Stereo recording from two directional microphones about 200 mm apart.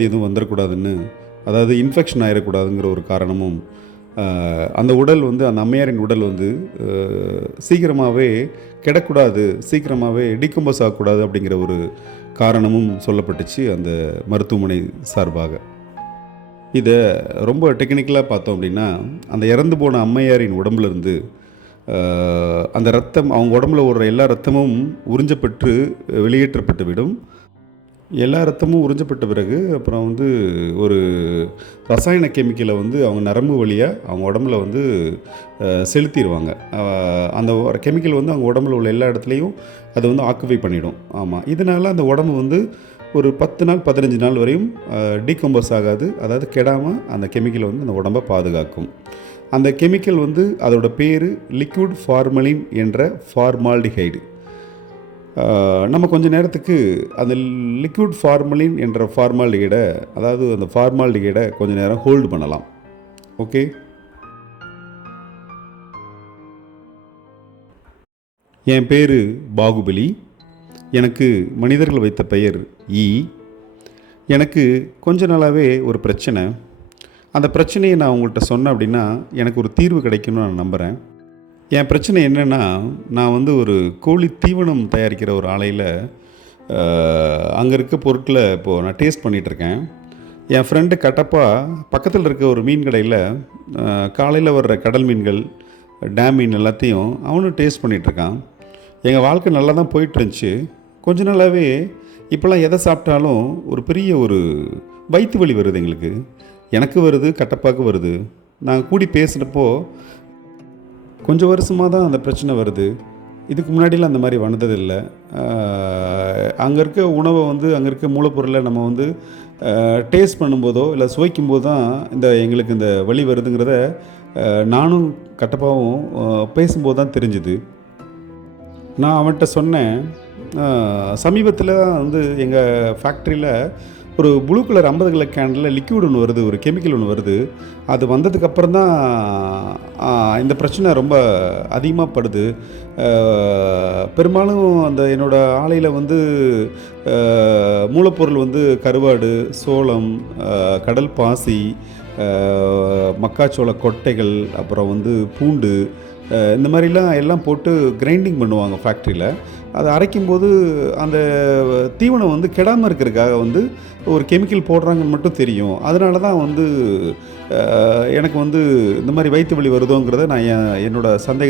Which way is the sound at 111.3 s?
40° right (ahead or behind).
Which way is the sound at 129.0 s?
35° right (ahead or behind).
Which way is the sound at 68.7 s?
45° right (ahead or behind).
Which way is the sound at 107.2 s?
40° right (ahead or behind).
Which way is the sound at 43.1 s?
40° right (ahead or behind).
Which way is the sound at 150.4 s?
35° right (ahead or behind).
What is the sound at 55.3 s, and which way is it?
Speech, 40° right (ahead or behind).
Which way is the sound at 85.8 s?
45° right (ahead or behind).